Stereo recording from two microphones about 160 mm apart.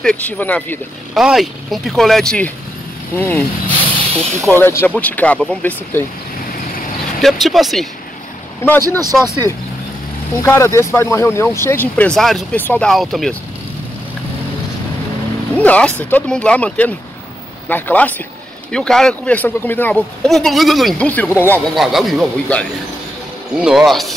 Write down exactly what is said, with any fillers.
perspectiva na vida. Ai, um picolé de... Hum, um picolé de jabuticaba. Vamos ver se tem. Tipo assim, imagina só se um cara desse vai numa reunião cheia de empresários, o pessoal da alta mesmo. Nossa, todo mundo lá mantendo na classe e o cara conversando com a comida na boca. Nossa.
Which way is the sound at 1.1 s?
Centre (ahead or behind).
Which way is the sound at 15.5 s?
10° left (ahead or behind).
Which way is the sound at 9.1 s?
Centre (ahead or behind).